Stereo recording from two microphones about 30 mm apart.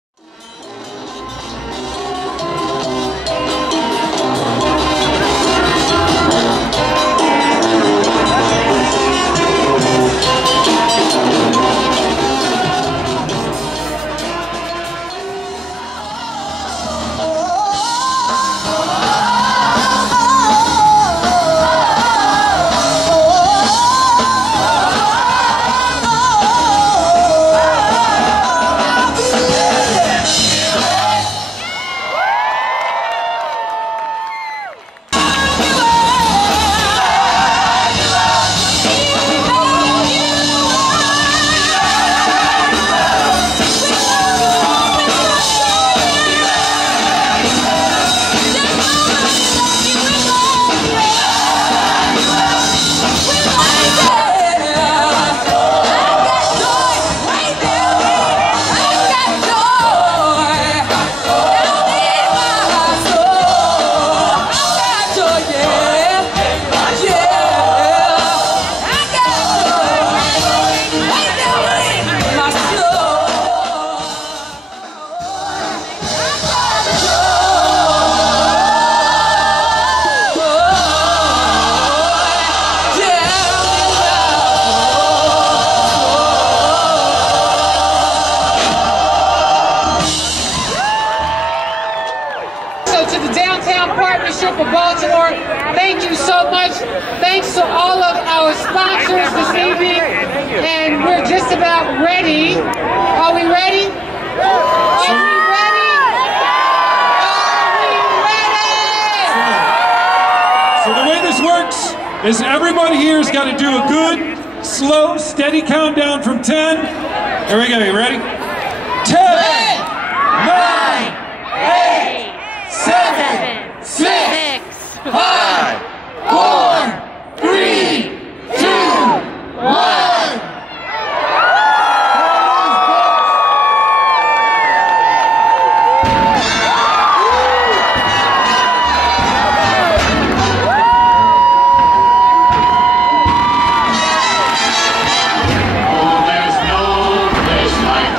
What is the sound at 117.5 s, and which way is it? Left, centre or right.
A man's voice, centre.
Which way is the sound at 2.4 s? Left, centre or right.
Centre.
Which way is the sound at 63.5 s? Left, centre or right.
Centre.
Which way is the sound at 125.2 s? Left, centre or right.
Centre.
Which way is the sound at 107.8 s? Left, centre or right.
Centre.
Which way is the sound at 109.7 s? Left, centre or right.
Left.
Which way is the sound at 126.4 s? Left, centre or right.
Centre.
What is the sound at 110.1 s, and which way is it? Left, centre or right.
Crowd, left.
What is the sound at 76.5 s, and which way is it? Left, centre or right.
Music, centre.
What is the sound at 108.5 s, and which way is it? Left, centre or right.
Crowd, centre.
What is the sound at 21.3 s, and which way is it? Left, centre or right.
Music, centre.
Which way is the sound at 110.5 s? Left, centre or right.
Left.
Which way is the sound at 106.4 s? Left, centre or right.
Right.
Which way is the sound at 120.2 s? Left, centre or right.
Centre.